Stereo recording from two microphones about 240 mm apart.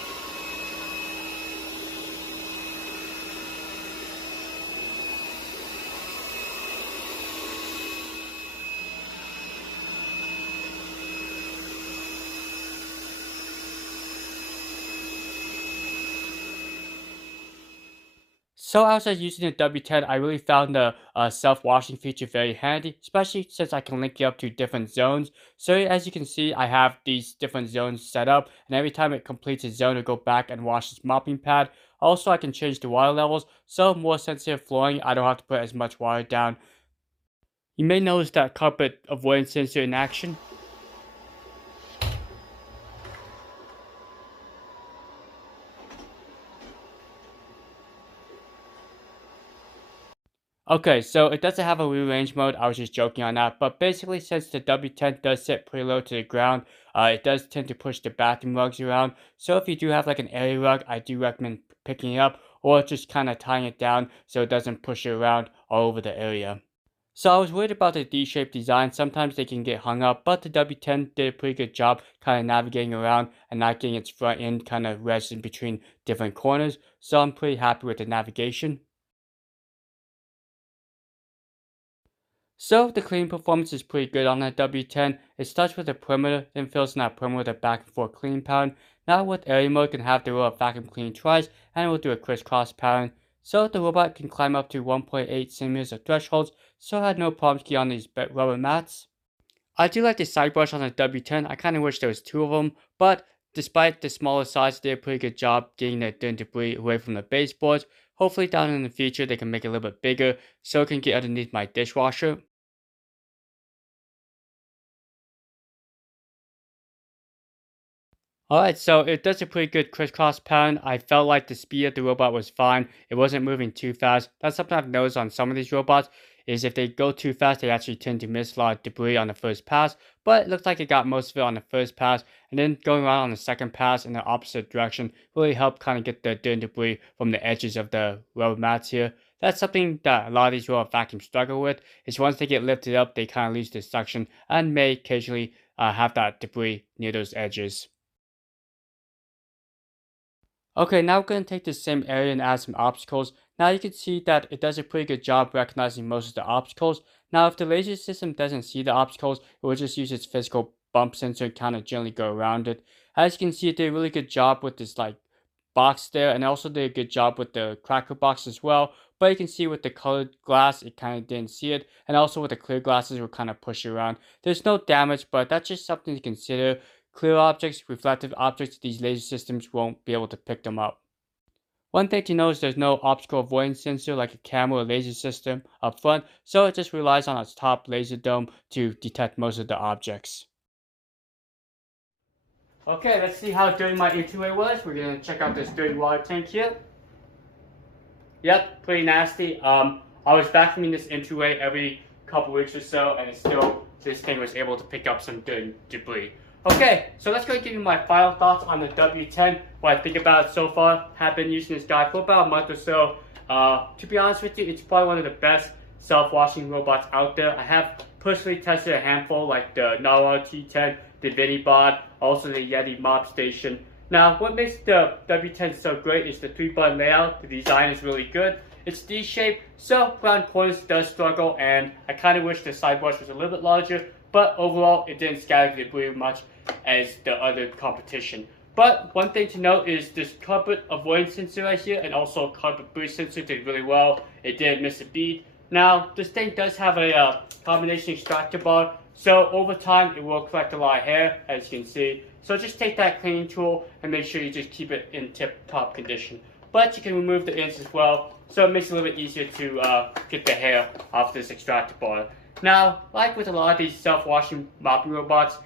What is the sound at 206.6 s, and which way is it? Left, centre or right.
Speech, centre.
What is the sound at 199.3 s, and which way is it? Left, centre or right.
Speech, centre.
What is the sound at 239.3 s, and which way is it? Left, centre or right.
Speech, centre.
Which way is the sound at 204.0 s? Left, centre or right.
Centre.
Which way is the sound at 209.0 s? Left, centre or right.
Centre.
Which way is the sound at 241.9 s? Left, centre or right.
Centre.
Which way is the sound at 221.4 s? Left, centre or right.
Centre.